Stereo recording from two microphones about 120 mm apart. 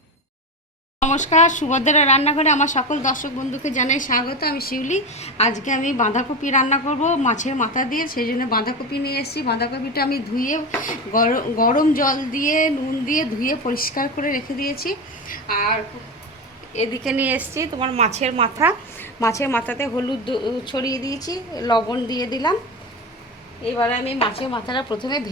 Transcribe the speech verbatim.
নমস্কার, সুভদ্রা রান্নাঘরে আমার সকল দর্শক বন্ধুকে জানাই স্বাগত। আমি শিউলি। আজকে আমি বাঁধাকপি রান্না করব মাছের মাথা দিয়ে, সেই জন্য বাঁধাকপি নিয়ে এসেছি। বাঁধাকপিটা আমি ধুয়ে গরম জল দিয়ে নুন দিয়ে ধুয়ে পরিষ্কার করে রেখে দিয়েছি। আর এদিকে নিয়ে এসেছি তোমার মাছের মাথা। মাছের মাথাতে হলুদ ছড়িয়ে দিয়েছি, লবণ দিয়ে দিলাম। এবারে আমি মাছের মাথাটা প্রথমে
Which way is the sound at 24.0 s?
55° left (ahead or behind).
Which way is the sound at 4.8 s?
80° left.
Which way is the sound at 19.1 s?
25° left (ahead or behind).